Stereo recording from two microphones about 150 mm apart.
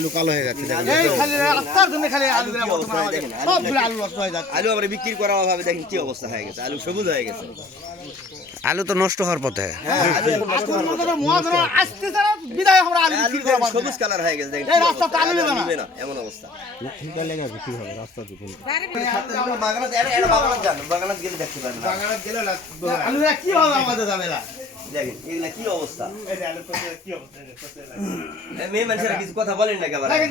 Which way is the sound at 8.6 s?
20° right (ahead or behind).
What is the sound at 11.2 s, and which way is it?
Speech, 5° right (ahead or behind).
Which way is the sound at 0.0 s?
90° right.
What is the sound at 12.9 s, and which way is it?
A man's voice, 30° right (ahead or behind).